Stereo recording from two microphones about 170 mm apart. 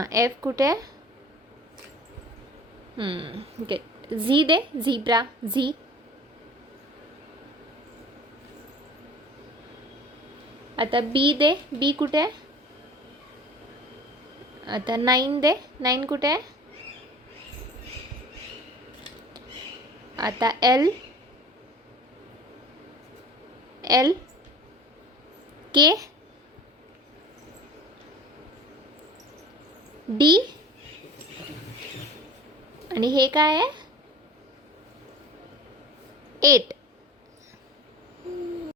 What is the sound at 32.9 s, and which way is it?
A woman's voice, 25° right (ahead or behind).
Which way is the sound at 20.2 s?
20° right (ahead or behind).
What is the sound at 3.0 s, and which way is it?
A woman's voice, 30° right (ahead or behind).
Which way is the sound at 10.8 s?
30° right (ahead or behind).